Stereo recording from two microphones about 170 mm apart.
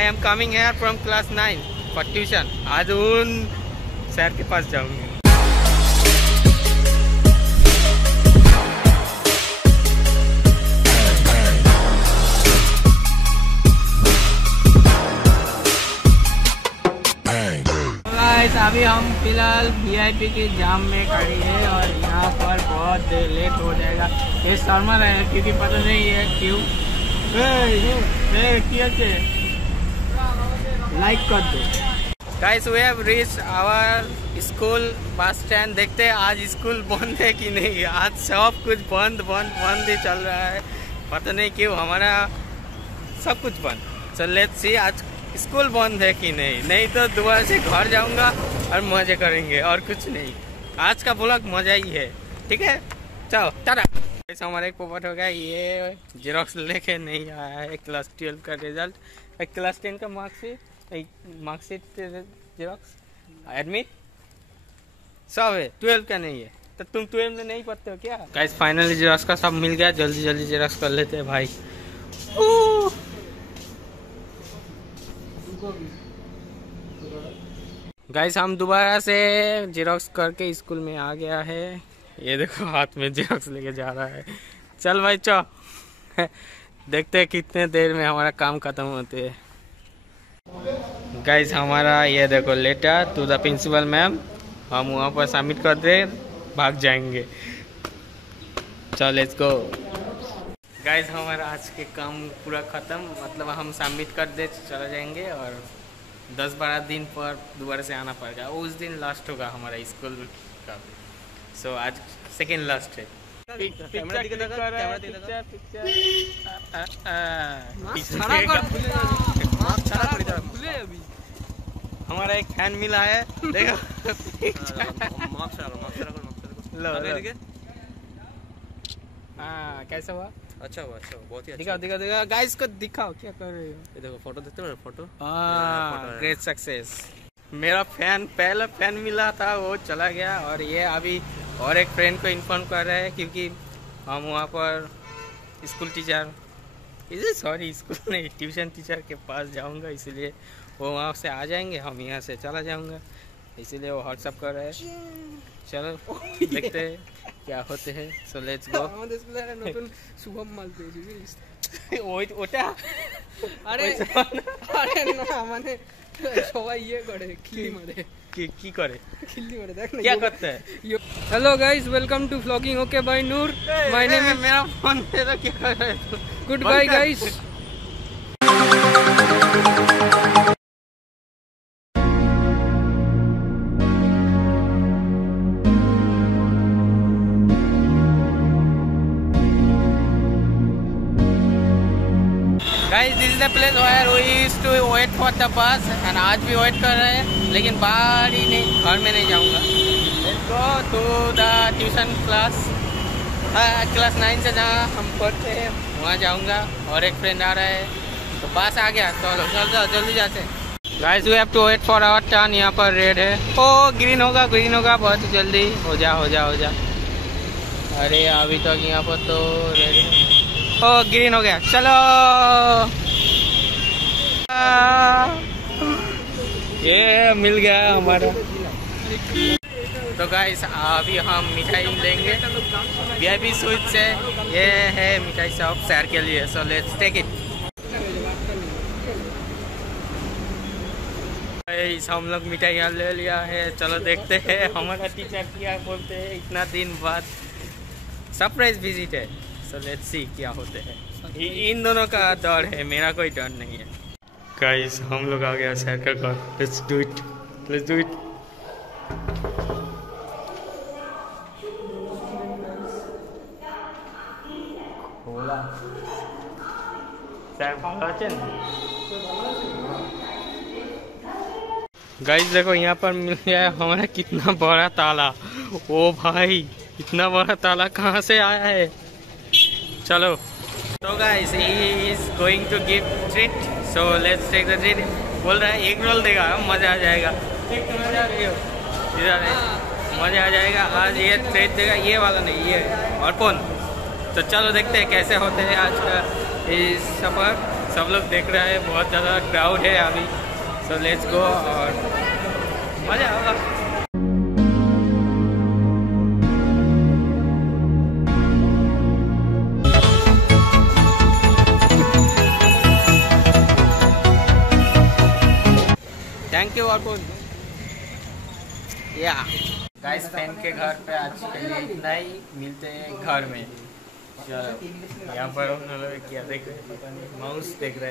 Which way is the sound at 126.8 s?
20° left (ahead or behind).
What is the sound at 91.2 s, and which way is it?
Speech, 5° right (ahead or behind).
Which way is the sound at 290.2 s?
10° left (ahead or behind).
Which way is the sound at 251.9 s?
15° left (ahead or behind).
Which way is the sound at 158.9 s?
25° right (ahead or behind).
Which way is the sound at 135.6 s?
15° left (ahead or behind).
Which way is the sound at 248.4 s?
10° left (ahead or behind).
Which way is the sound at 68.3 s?
5° right (ahead or behind).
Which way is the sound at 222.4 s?
20° right (ahead or behind).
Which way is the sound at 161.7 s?
5° left (ahead or behind).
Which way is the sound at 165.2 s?
25° right (ahead or behind).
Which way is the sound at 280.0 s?
5° right (ahead or behind).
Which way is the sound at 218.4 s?
20° left (ahead or behind).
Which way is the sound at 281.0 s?
10° left (ahead or behind).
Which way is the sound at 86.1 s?
10° right (ahead or behind).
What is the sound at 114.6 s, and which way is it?
Speech, 10° left (ahead or behind).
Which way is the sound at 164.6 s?
30° right (ahead or behind).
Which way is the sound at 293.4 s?
Centre (ahead or behind).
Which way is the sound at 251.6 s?
5° left (ahead or behind).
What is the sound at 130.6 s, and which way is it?
Speech, centre (ahead or behind).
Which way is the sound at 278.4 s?
20° left (ahead or behind).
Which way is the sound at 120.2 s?
10° right (ahead or behind).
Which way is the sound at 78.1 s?
5° left (ahead or behind).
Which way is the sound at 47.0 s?
10° left (ahead or behind).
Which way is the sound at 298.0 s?
5° left (ahead or behind).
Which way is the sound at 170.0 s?
5° left (ahead or behind).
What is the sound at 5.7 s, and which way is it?
Music, centre (ahead or behind).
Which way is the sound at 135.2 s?
35° left (ahead or behind).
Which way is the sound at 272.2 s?
Centre (ahead or behind).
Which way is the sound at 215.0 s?
15° right (ahead or behind).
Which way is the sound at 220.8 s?
Centre (ahead or behind).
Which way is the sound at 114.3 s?
Centre (ahead or behind).